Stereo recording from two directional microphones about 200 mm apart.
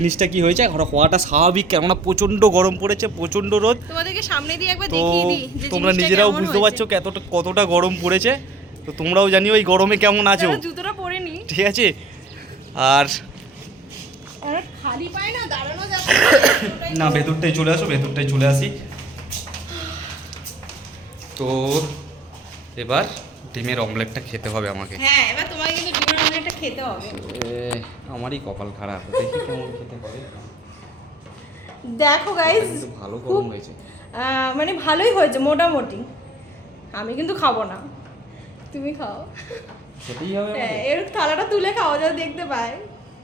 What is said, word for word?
জিনিসটা কি হয়েছে এখন হওয়াটা স্বাভাবিক, কেননা প্রচন্ড গরম পড়েছে, প্রচন্ড রোদ। তোমাদেরকে সামনে দিয়ে একবার দেখিয়ে দিই যে তোমরা নিজেরাও বুঝতে পারছো কতটা কতটা গরম পড়েছে। তো তোমরাও জানিও এই গরমে কেমন আছো। জুতোটা পরে নি, ঠিক আছে। আর খালি পায় না দাঁড়ানো যাচ্ছে না, ভেতরটাই চলে আসো, ভেতরটাই চলে আসি। তো এবার ডিমের অমলেটটা খেতে হবে আমাকে। হ্যাঁ, এবার তোমাকে কিন্তু ডিমের অমলেটটা খেতে হবে। আমারই কপাল খারাপ, দেখি কেমন খেতে হবে। দেখো গাইস, ভালো গরম হয়েছে, মানে ভালোই হয়েছে মোটামুটি। আমি কিন্তু খাবো না, তুমি খাও। খেতেই হবে। এর থালাটা তুলে খাও, যা দেখতে পায়।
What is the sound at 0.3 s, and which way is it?
Speech, 35° right (ahead or behind).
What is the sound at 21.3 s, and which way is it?
Speech, centre (ahead or behind).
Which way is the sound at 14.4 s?
45° right (ahead or behind).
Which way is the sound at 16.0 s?
Centre (ahead or behind).